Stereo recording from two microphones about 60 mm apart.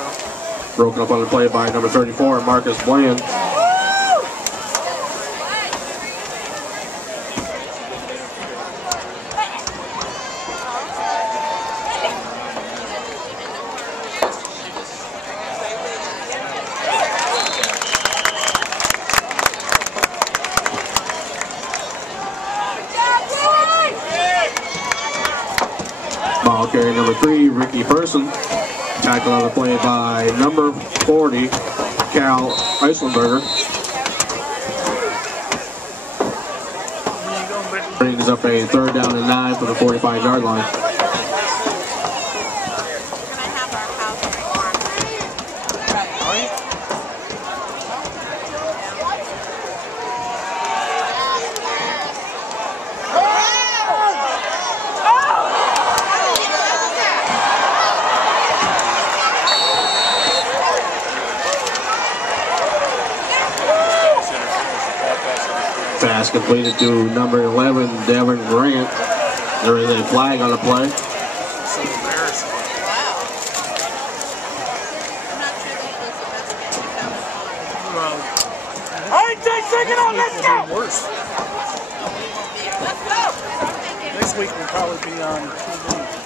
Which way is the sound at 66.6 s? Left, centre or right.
Centre.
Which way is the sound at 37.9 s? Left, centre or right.
Right.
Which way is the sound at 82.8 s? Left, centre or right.
Left.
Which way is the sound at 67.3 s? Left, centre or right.
Right.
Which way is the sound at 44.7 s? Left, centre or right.
Right.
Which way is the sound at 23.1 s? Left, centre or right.
Right.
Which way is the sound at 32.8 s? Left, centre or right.
Right.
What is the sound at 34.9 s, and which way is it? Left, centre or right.
Run, right.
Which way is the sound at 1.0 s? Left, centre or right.
Right.